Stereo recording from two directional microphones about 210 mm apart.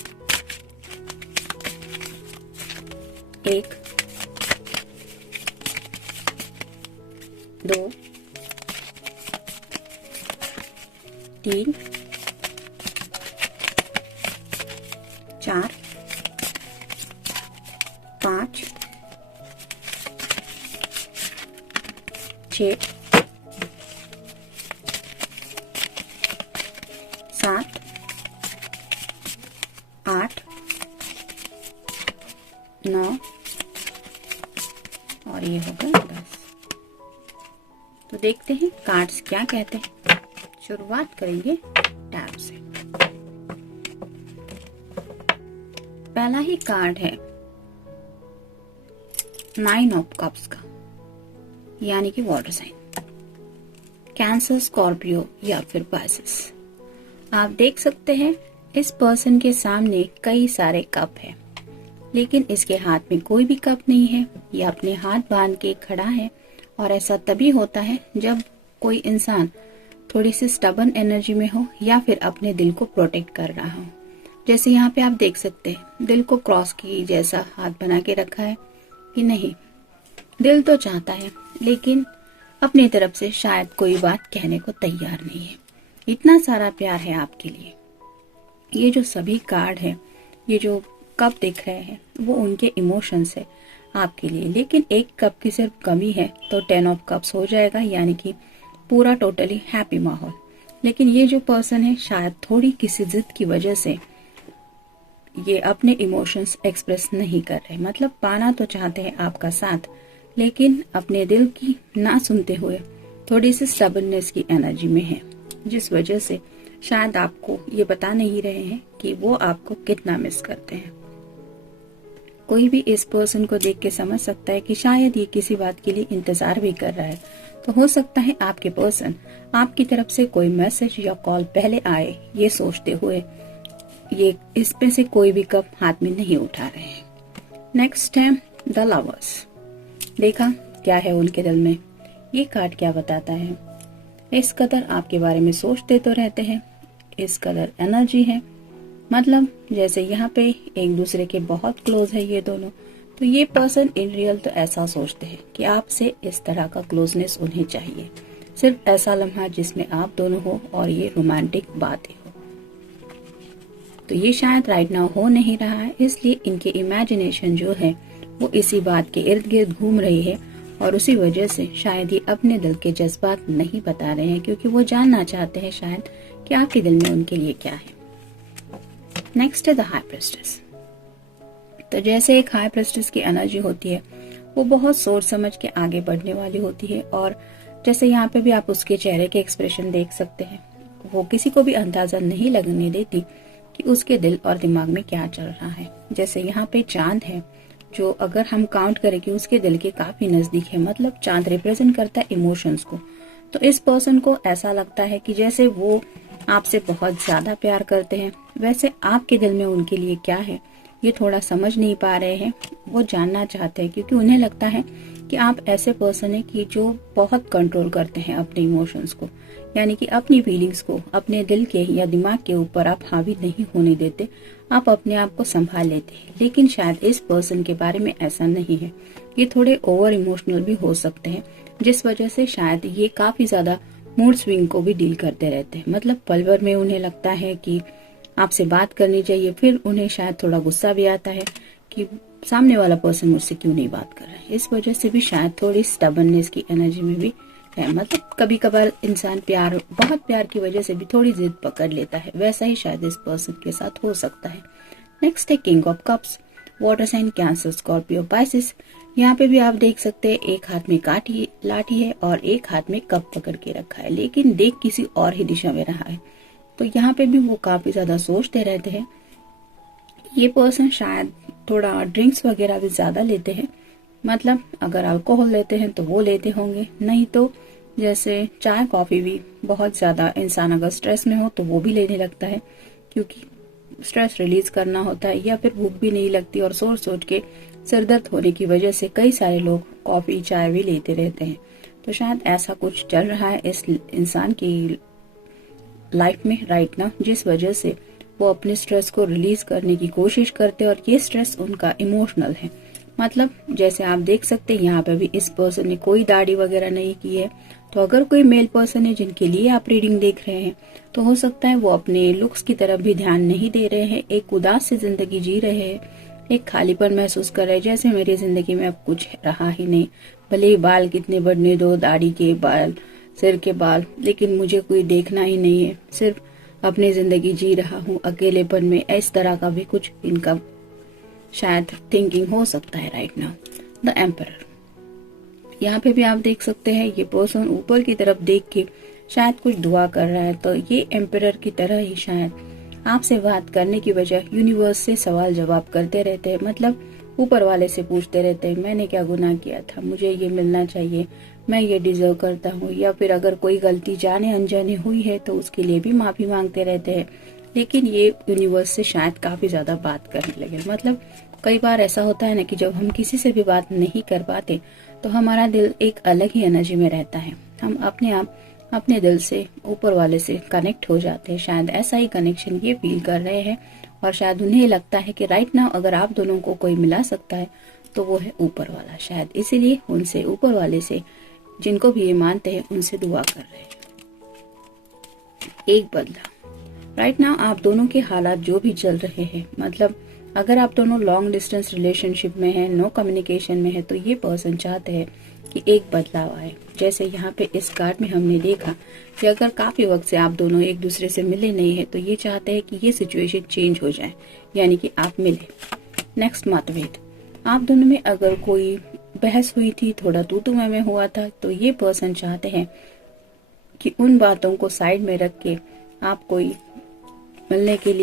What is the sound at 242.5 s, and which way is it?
Speech, 50° right (ahead or behind).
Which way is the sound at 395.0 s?
50° right (ahead or behind).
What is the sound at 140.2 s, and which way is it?
Speech, 45° right (ahead or behind).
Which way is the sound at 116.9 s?
50° right (ahead or behind).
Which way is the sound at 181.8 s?
45° right (ahead or behind).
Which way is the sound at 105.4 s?
50° right (ahead or behind).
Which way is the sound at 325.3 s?
50° right (ahead or behind).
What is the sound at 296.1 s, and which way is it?
Speech, 50° right (ahead or behind).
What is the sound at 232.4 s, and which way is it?
Speech, 50° right (ahead or behind).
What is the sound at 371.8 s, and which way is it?
Speech, 50° right (ahead or behind).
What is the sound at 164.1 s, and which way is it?
A woman's voice, 50° right (ahead or behind).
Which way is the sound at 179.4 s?
50° right (ahead or behind).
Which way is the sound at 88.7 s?
50° right (ahead or behind).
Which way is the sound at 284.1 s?
50° right (ahead or behind).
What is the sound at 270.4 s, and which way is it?
Speech, 55° right (ahead or behind).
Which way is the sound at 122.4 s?
50° right (ahead or behind).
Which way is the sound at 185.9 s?
50° right (ahead or behind).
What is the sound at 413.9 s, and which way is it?
Speech, 50° right (ahead or behind).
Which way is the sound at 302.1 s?
50° right (ahead or behind).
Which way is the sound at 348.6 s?
50° right (ahead or behind).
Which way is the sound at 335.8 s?
50° right (ahead or behind).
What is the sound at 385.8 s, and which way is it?
Speech, 50° right (ahead or behind).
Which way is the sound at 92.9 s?
50° right (ahead or behind).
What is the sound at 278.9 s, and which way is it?
Speech, 50° right (ahead or behind).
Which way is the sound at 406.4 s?
50° right (ahead or behind).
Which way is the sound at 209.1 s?
45° right (ahead or behind).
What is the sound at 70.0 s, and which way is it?
Speech, 45° right (ahead or behind).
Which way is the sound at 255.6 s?
50° right (ahead or behind).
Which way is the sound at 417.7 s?
50° right (ahead or behind).